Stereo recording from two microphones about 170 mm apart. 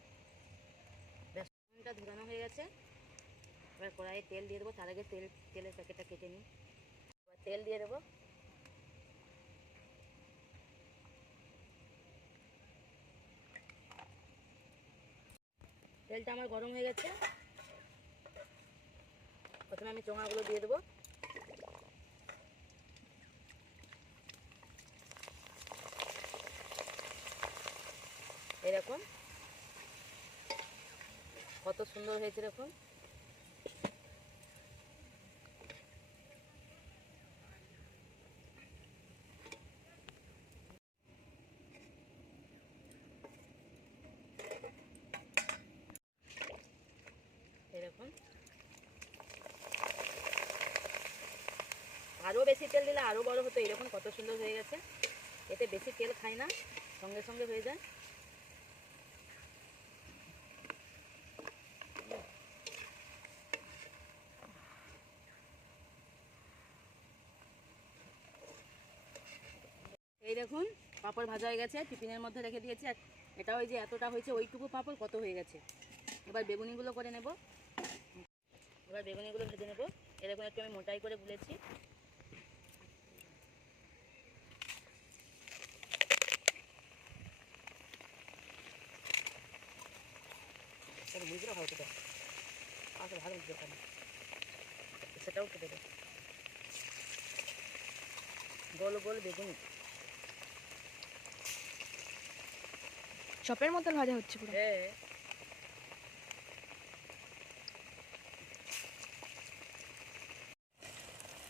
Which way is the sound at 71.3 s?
Centre (ahead or behind).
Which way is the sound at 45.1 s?
65° right (ahead or behind).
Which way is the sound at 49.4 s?
20° right (ahead or behind).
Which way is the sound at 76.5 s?
15° right (ahead or behind).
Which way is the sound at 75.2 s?
Centre (ahead or behind).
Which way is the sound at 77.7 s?
10° left (ahead or behind).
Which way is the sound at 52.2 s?
10° right (ahead or behind).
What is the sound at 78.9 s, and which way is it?
Speech, centre (ahead or behind).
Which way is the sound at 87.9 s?
Centre (ahead or behind).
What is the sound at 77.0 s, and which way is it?
Speech, 10° left (ahead or behind).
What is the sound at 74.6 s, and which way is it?
Speech, 20° right (ahead or behind).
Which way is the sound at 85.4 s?
5° left (ahead or behind).